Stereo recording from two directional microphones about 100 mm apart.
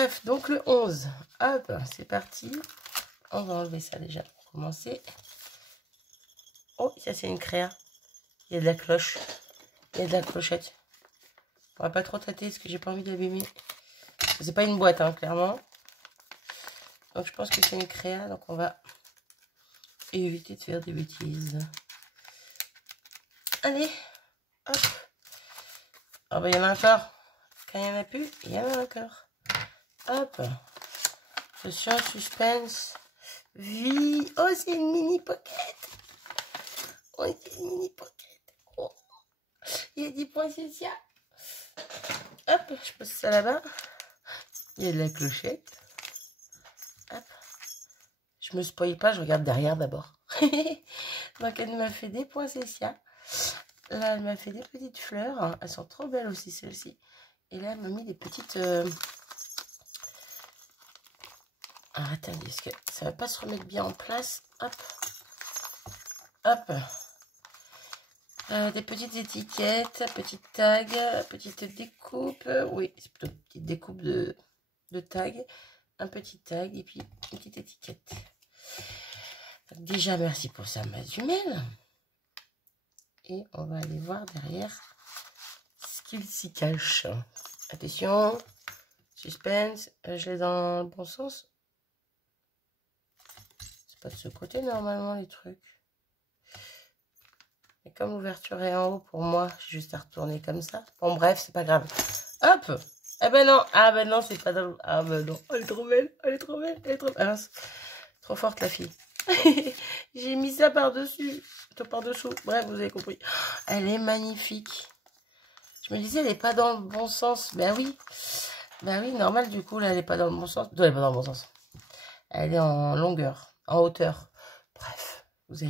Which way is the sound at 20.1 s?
55° left (ahead or behind).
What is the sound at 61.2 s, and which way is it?
Computer keyboard, 20° left (ahead or behind).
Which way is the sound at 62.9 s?
40° left (ahead or behind).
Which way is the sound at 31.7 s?
50° left (ahead or behind).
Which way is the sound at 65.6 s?
30° left (ahead or behind).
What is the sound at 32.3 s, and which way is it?
Speech, 35° left (ahead or behind).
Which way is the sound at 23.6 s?
55° left (ahead or behind).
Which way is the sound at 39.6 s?
45° left (ahead or behind).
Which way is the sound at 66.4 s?
45° left (ahead or behind).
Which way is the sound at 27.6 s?
60° left (ahead or behind).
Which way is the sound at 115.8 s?
50° left (ahead or behind).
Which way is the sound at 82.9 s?
50° left (ahead or behind).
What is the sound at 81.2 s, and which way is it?
Speech, 50° left (ahead or behind).